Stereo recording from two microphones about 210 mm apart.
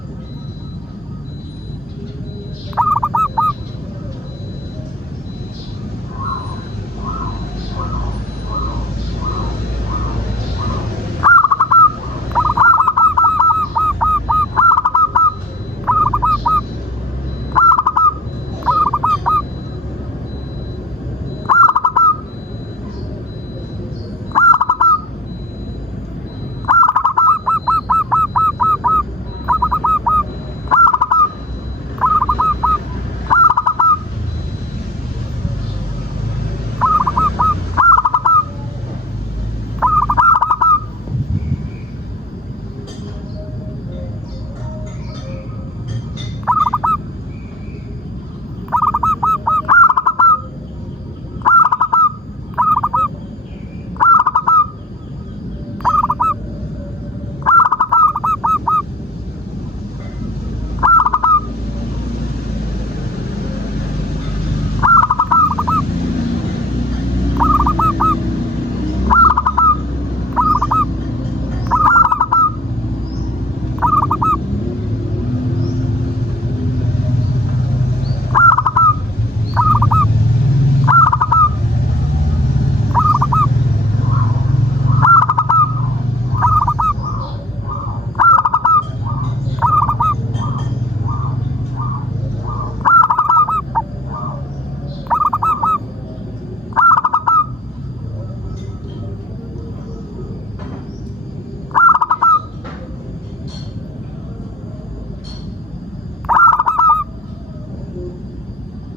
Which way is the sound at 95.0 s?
Centre (ahead or behind).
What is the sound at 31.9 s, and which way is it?
Goose, centre (ahead or behind).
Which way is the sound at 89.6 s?
Centre (ahead or behind).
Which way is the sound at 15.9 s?
Centre (ahead or behind).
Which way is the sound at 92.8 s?
15° left (ahead or behind).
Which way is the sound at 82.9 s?
Centre (ahead or behind).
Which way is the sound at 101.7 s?
15° left (ahead or behind).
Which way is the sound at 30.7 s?
15° left (ahead or behind).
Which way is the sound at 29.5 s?
Centre (ahead or behind).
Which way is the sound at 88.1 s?
15° left (ahead or behind).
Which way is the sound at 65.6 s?
Centre (ahead or behind).